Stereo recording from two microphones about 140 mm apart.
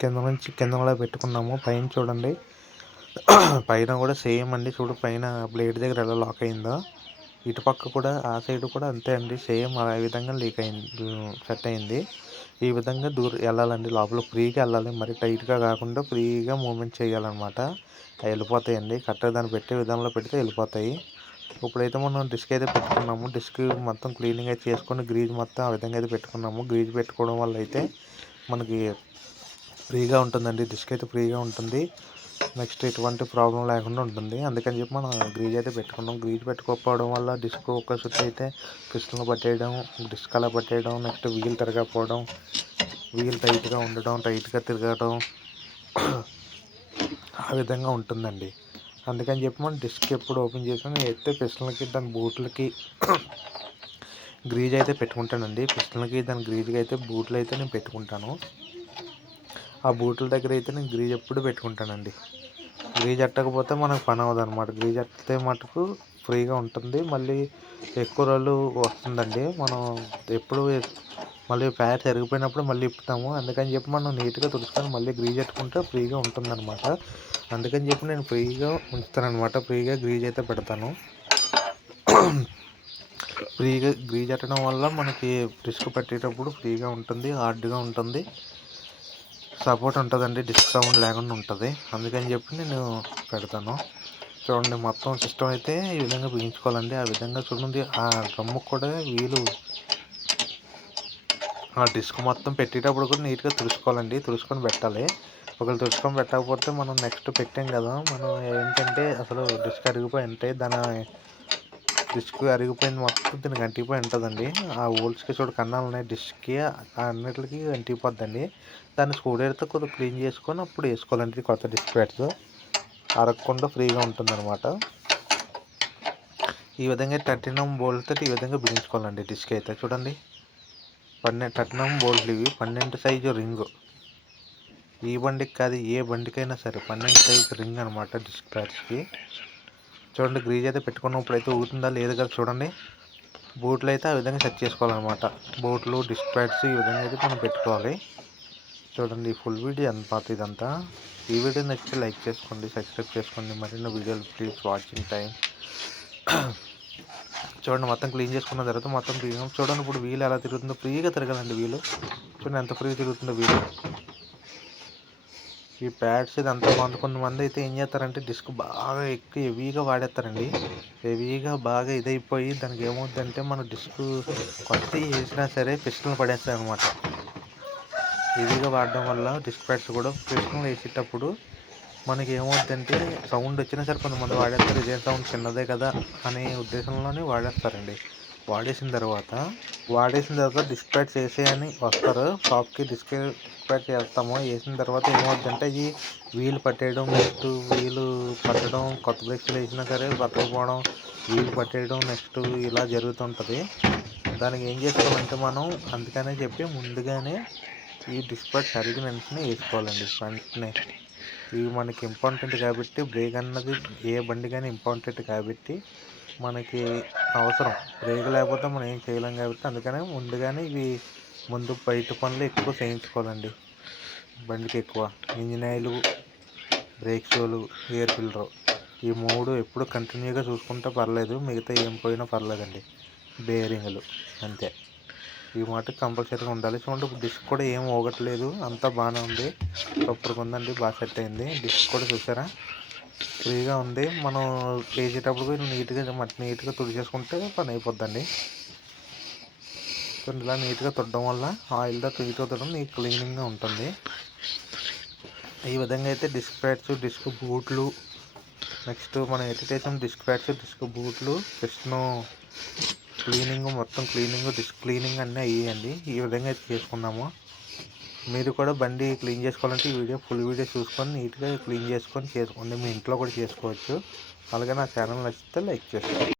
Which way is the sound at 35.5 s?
15° left (ahead or behind).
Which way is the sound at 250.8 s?
25° left (ahead or behind).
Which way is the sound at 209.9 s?
35° right (ahead or behind).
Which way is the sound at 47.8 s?
5° left (ahead or behind).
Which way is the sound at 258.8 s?
20° left (ahead or behind).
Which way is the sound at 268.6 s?
15° left (ahead or behind).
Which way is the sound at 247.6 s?
30° left (ahead or behind).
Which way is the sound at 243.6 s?
20° left (ahead or behind).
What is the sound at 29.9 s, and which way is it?
Speech, 5° right (ahead or behind).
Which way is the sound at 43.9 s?
25° left (ahead or behind).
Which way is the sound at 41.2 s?
5° right (ahead or behind).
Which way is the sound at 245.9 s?
20° left (ahead or behind).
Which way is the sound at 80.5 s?
25° left (ahead or behind).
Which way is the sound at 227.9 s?
Centre (ahead or behind).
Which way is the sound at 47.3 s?
5° right (ahead or behind).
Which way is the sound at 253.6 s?
25° right (ahead or behind).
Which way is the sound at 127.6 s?
Centre (ahead or behind).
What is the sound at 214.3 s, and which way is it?
Speech, 15° left (ahead or behind).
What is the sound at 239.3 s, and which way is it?
Speech, 35° right (ahead or behind).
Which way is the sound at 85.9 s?
5° left (ahead or behind).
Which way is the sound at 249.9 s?
90° right.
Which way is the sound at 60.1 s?
30° left (ahead or behind).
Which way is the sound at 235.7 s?
20° left (ahead or behind).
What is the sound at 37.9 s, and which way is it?
Speech, 5° left (ahead or behind).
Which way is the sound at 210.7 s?
30° right (ahead or behind).